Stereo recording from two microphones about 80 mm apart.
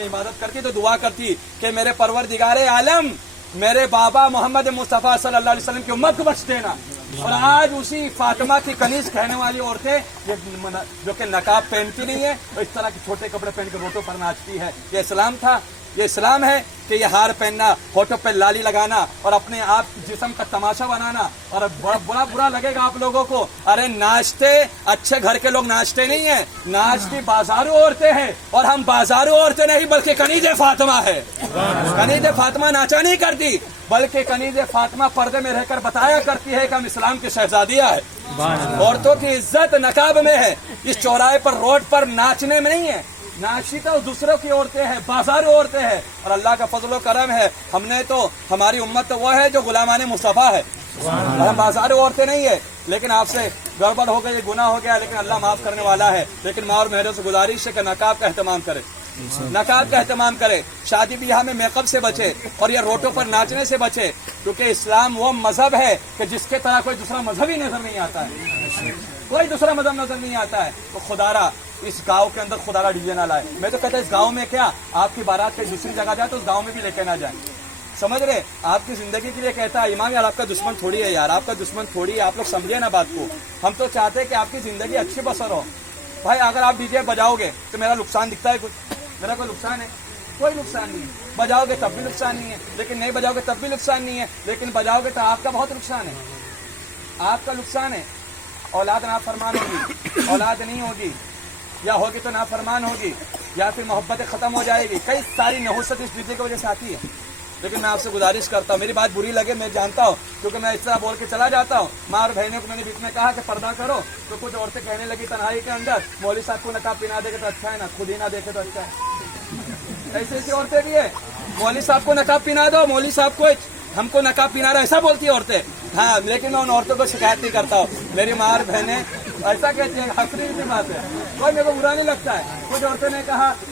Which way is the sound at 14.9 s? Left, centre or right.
Right.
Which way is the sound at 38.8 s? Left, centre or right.
Right.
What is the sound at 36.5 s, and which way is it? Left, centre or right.
Speech, right.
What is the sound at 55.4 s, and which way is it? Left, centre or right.
Speech, right.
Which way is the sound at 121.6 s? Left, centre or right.
Right.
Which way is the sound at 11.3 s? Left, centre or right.
Right.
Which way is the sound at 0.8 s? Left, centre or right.
Right.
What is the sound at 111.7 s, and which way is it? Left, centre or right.
Speech, right.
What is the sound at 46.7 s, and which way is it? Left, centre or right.
Speech, right.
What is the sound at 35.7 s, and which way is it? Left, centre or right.
Speech, right.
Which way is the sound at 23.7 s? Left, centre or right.
Right.